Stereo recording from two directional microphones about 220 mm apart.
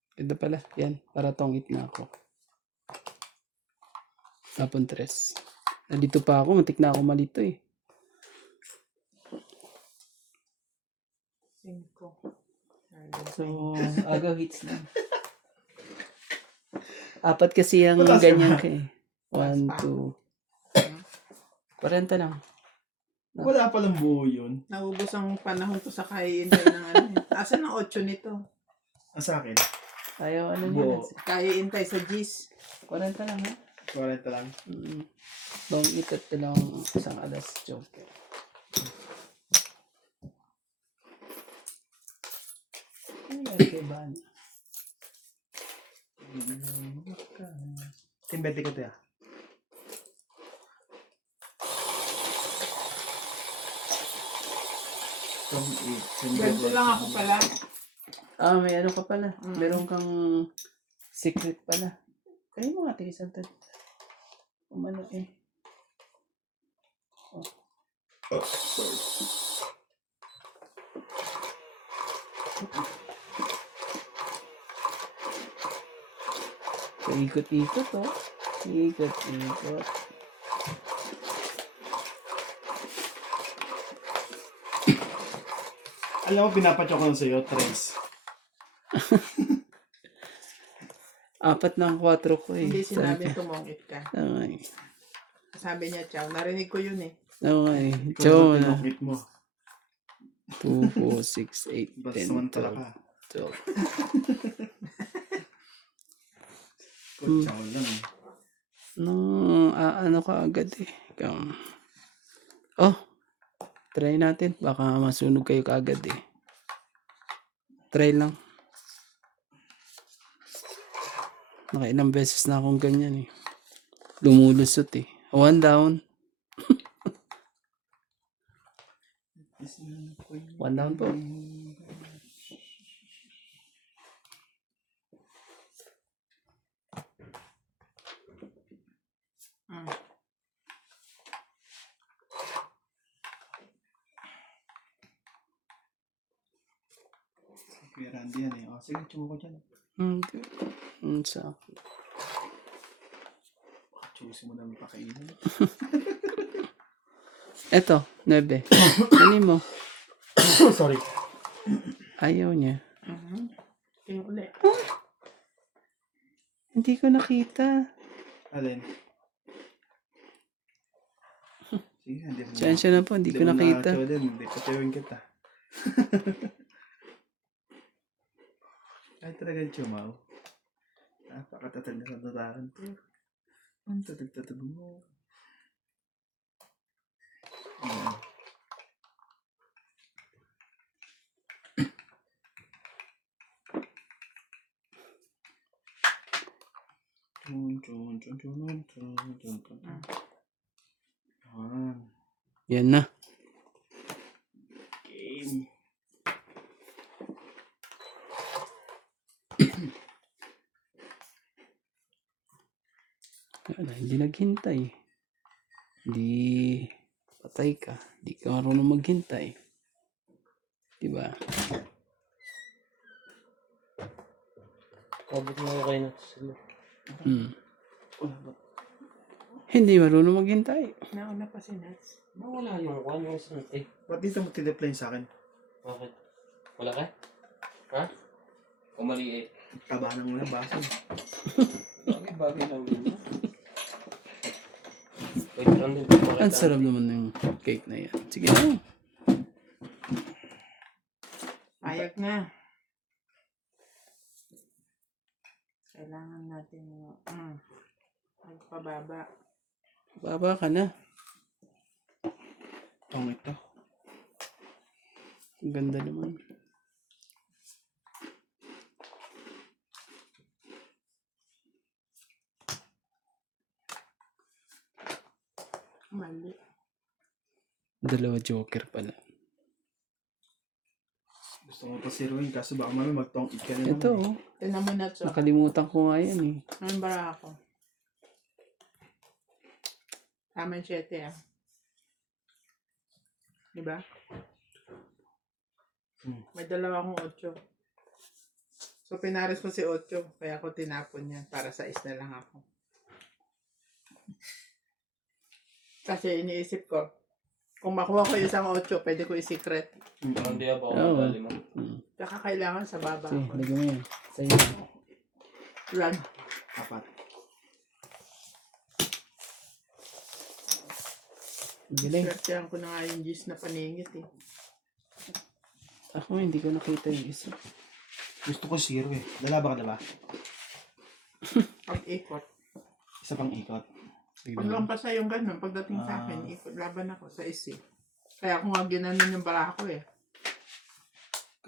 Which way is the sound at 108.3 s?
5° left (ahead or behind).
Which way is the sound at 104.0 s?
25° right (ahead or behind).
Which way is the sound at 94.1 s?
55° right (ahead or behind).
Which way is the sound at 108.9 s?
60° right (ahead or behind).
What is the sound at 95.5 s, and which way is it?
Speech, 10° right (ahead or behind).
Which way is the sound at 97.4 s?
55° right (ahead or behind).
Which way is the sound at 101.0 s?
55° right (ahead or behind).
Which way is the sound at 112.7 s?
60° right (ahead or behind).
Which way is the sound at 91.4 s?
60° right (ahead or behind).